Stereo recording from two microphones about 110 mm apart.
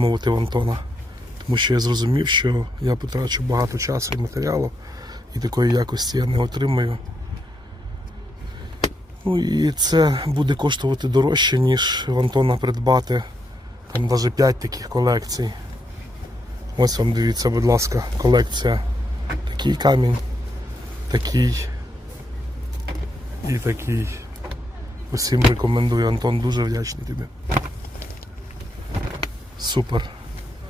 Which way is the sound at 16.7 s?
40° right (ahead or behind).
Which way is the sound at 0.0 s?
45° right (ahead or behind).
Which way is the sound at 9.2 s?
45° right (ahead or behind).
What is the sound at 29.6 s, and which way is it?
Speech, 40° right (ahead or behind).